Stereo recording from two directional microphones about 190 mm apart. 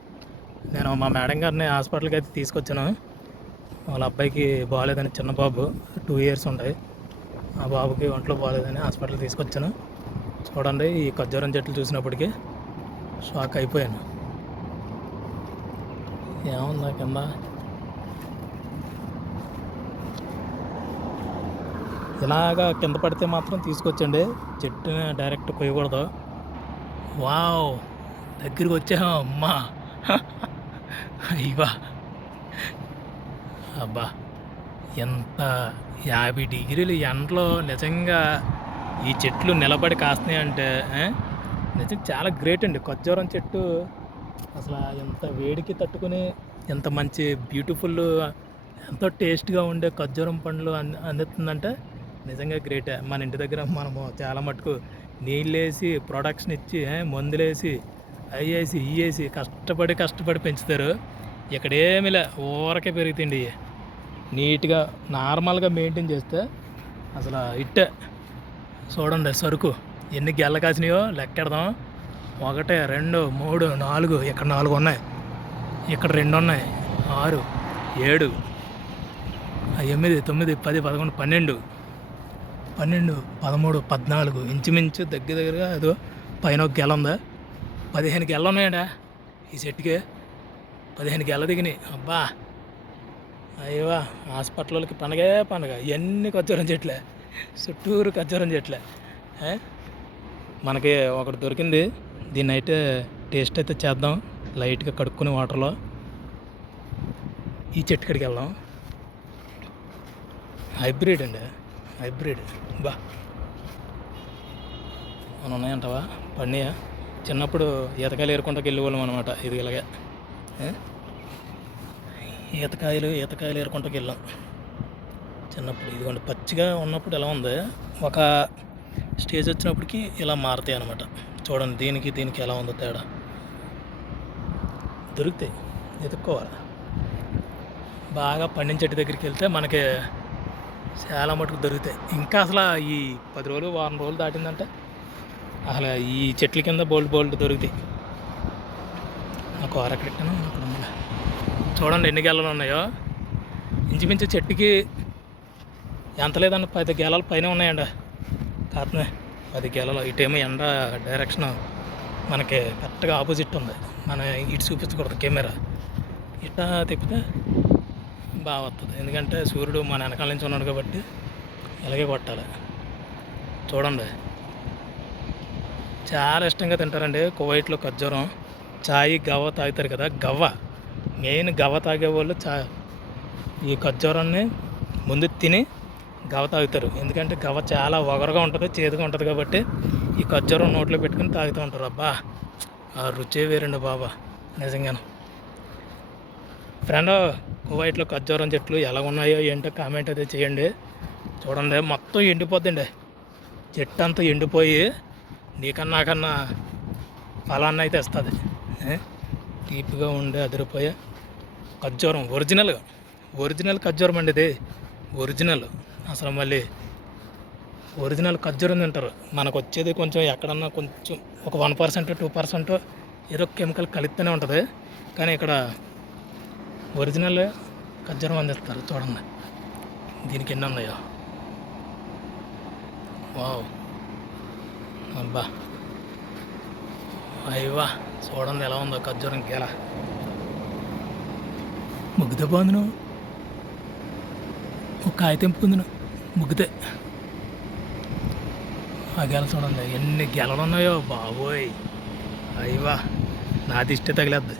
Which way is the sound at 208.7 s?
15° left (ahead or behind).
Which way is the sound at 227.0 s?
20° left (ahead or behind).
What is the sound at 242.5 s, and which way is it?
Speech, 15° left (ahead or behind).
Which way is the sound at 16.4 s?
25° left (ahead or behind).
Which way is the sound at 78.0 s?
Centre (ahead or behind).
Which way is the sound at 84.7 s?
Centre (ahead or behind).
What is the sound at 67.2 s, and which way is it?
Speech, 10° left (ahead or behind).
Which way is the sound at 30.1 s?
5° left (ahead or behind).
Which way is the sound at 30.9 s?
10° left (ahead or behind).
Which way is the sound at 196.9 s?
5° left (ahead or behind).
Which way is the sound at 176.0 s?
10° left (ahead or behind).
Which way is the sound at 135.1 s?
10° left (ahead or behind).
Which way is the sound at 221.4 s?
5° right (ahead or behind).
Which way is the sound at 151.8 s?
5° left (ahead or behind).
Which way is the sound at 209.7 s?
25° left (ahead or behind).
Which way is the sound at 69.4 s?
10° left (ahead or behind).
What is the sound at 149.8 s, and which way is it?
Speech, 15° left (ahead or behind).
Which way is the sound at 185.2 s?
20° left (ahead or behind).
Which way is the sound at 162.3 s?
15° left (ahead or behind).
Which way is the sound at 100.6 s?
10° left (ahead or behind).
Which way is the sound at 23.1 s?
15° left (ahead or behind).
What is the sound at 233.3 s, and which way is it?
Speech, 5° left (ahead or behind).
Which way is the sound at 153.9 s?
15° left (ahead or behind).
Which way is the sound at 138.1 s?
5° left (ahead or behind).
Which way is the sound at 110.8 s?
15° left (ahead or behind).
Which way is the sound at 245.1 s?
10° left (ahead or behind).